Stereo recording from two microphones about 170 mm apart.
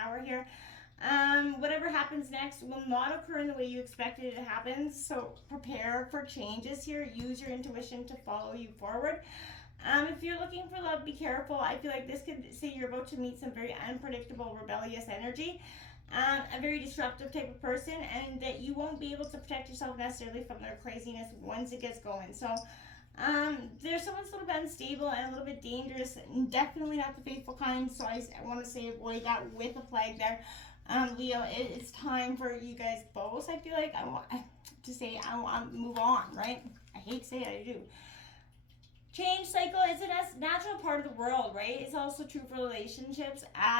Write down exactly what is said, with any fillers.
hour here. Um, whatever happens next will not occur in the way you expected it to happen, so prepare for changes here. Use your intuition to follow you forward. Um, if you're looking for love, be careful. I feel like this could say you're about to meet some very unpredictable, rebellious energy, um, a very disruptive type of person, and that you won't be able to protect yourself necessarily from their craziness once it gets going. So um, there's someone's a little bit unstable and a little bit dangerous, and definitely not the faithful kind, so I, I want to say avoid that with a flag there. Um, Leo, it, it's time for you guys both, I feel like, I want to say, I want to move on, right? I hate to say it, I do. Change cycle is a natural part of the world, right? It's also true for relationships.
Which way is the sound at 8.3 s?
40° left (ahead or behind).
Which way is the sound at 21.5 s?
40° left (ahead or behind).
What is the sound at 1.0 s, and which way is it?
A woman's voice, 45° left (ahead or behind).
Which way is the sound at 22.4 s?
40° left (ahead or behind).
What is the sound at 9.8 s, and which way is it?
A woman's voice, 40° left (ahead or behind).